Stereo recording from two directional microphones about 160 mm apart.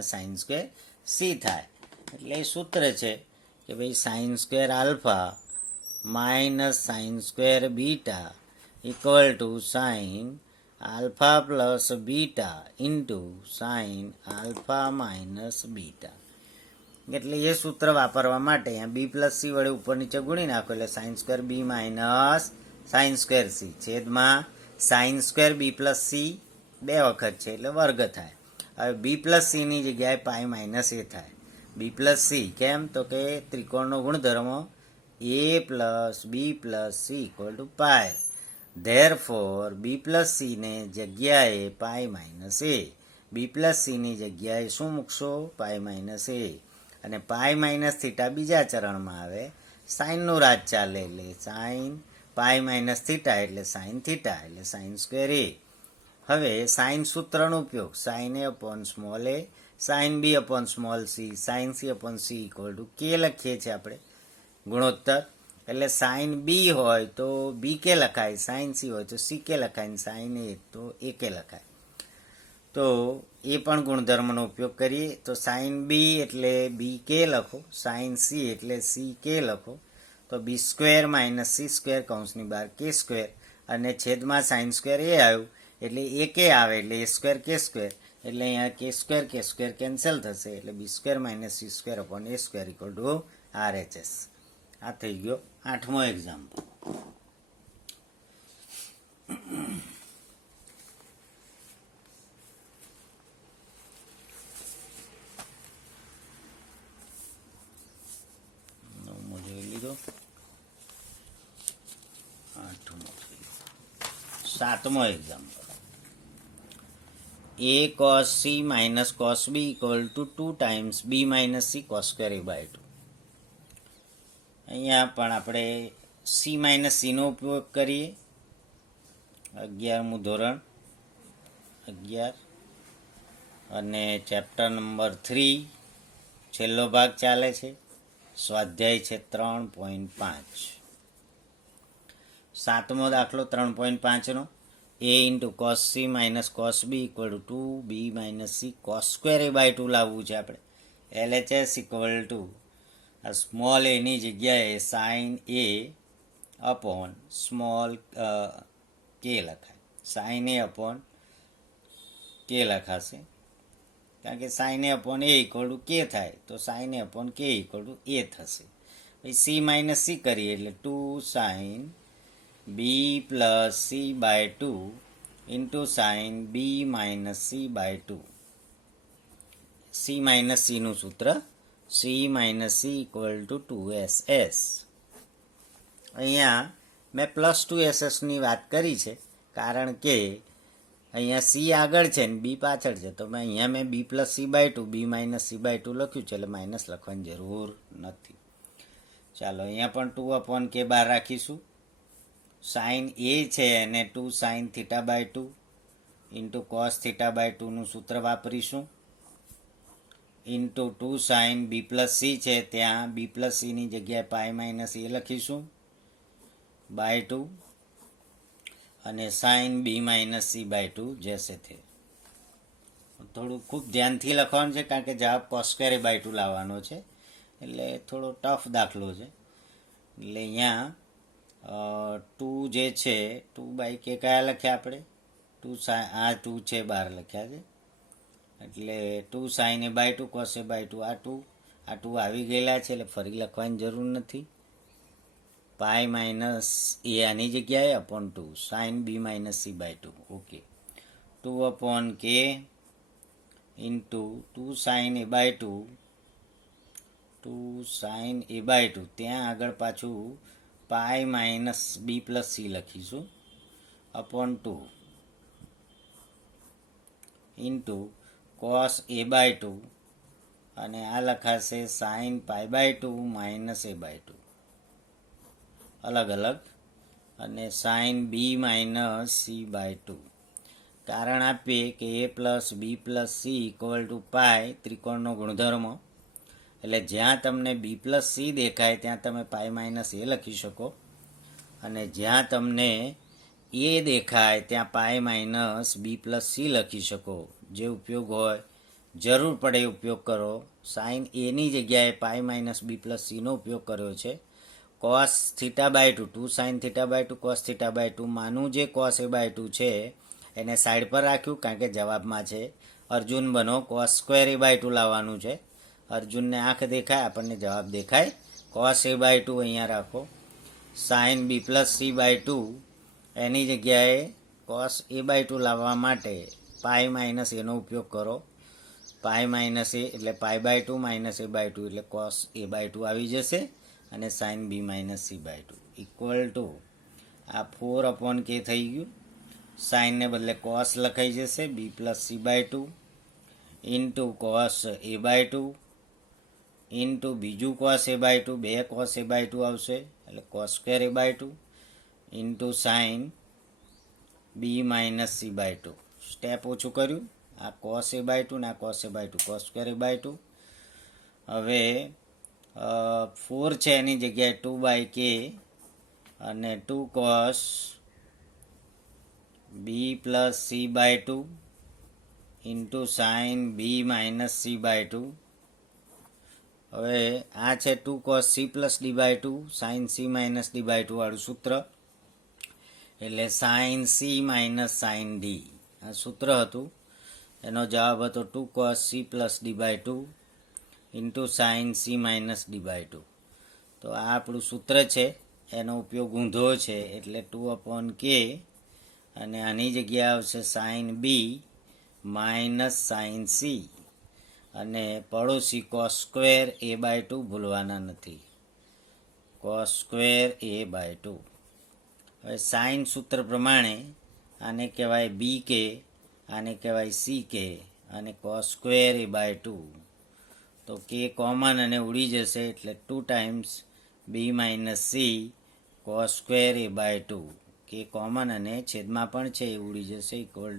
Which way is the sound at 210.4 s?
40° right (ahead or behind).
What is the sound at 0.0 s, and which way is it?
Speech, 25° right (ahead or behind).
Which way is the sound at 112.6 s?
45° right (ahead or behind).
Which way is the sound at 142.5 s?
45° right (ahead or behind).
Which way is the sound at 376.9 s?
35° right (ahead or behind).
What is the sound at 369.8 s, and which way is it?
Speech, 45° right (ahead or behind).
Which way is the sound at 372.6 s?
45° right (ahead or behind).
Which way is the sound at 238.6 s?
40° right (ahead or behind).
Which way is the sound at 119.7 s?
35° right (ahead or behind).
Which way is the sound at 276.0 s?
40° right (ahead or behind).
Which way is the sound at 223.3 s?
35° right (ahead or behind).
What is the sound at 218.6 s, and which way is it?
Speech, 40° right (ahead or behind).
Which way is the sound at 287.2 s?
35° right (ahead or behind).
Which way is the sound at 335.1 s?
45° right (ahead or behind).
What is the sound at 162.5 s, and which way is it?
Speech, 40° right (ahead or behind).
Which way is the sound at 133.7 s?
40° right (ahead or behind).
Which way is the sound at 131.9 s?
45° right (ahead or behind).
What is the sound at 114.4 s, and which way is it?
Bird, 40° right (ahead or behind).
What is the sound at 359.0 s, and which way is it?
Speech, 40° right (ahead or behind).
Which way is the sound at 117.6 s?
35° right (ahead or behind).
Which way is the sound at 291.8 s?
25° right (ahead or behind).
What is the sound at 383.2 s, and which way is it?
Speech, 35° right (ahead or behind).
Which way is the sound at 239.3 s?
40° right (ahead or behind).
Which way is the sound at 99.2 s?
45° right (ahead or behind).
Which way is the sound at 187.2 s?
35° right (ahead or behind).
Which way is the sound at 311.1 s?
30° right (ahead or behind).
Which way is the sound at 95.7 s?
35° right (ahead or behind).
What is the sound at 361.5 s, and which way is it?
Speech, 40° right (ahead or behind).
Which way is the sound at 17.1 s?
15° right (ahead or behind).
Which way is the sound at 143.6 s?
50° right (ahead or behind).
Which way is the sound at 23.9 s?
20° right (ahead or behind).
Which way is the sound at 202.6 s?
40° right (ahead or behind).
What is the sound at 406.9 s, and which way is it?
Speech, 40° right (ahead or behind).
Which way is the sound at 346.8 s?
45° right (ahead or behind).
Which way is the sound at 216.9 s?
40° right (ahead or behind).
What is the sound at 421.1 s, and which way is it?
Speech, 40° right (ahead or behind).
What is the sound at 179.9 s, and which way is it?
Speech, 40° right (ahead or behind).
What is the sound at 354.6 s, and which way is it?
Speech, 45° right (ahead or behind).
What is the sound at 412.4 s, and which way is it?
Speech, 40° right (ahead or behind).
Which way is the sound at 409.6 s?
40° right (ahead or behind).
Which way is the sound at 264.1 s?
40° right (ahead or behind).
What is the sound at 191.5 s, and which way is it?
Speech, 30° right (ahead or behind).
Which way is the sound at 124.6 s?
40° right (ahead or behind).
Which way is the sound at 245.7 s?
40° right (ahead or behind).